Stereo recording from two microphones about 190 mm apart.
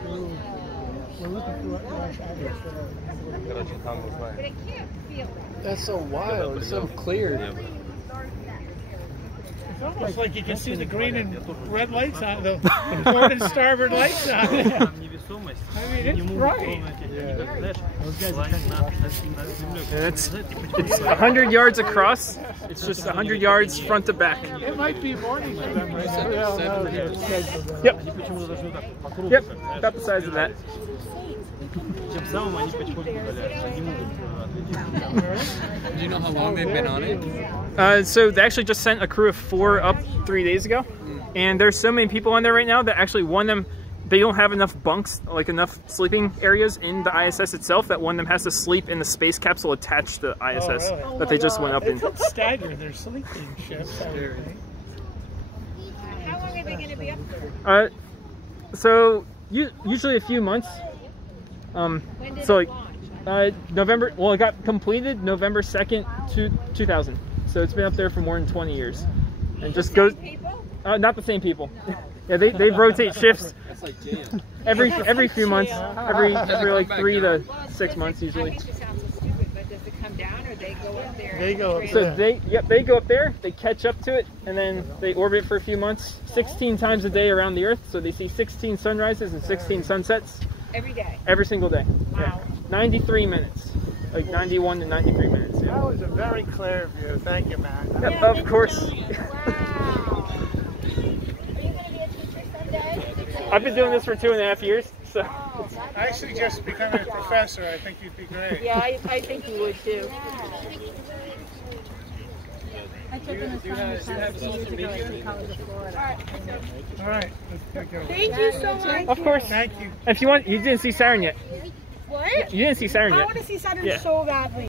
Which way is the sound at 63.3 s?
25° left (ahead or behind).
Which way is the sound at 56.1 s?
45° left (ahead or behind).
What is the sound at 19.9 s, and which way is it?
Speech, 20° right (ahead or behind).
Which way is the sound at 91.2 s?
20° left (ahead or behind).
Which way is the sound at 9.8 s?
35° left (ahead or behind).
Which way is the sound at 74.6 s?
20° left (ahead or behind).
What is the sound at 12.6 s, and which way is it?
Speech, 20° right (ahead or behind).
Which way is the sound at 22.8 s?
15° right (ahead or behind).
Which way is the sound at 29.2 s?
15° left (ahead or behind).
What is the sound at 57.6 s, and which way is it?
Speech, 10° left (ahead or behind).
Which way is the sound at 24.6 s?
30° left (ahead or behind).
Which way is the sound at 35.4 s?
50° left (ahead or behind).